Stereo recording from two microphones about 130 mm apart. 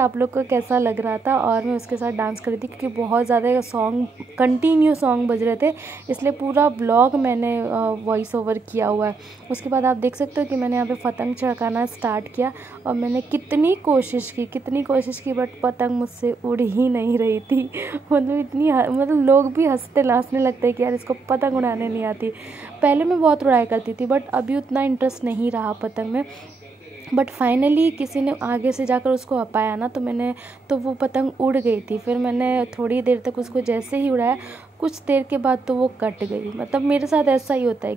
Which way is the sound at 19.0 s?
15° right (ahead or behind).